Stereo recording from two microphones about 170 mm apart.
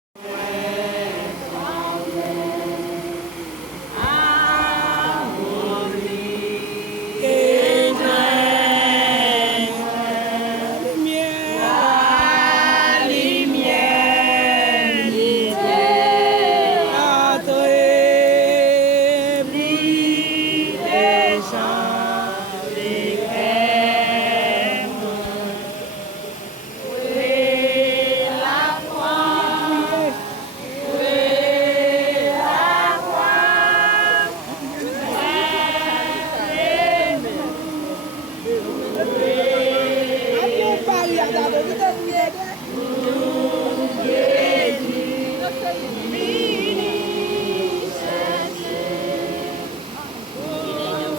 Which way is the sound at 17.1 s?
45° right (ahead or behind).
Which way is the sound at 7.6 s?
15° right (ahead or behind).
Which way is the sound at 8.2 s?
35° right (ahead or behind).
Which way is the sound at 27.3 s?
15° right (ahead or behind).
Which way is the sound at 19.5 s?
60° right (ahead or behind).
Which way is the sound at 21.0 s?
60° right (ahead or behind).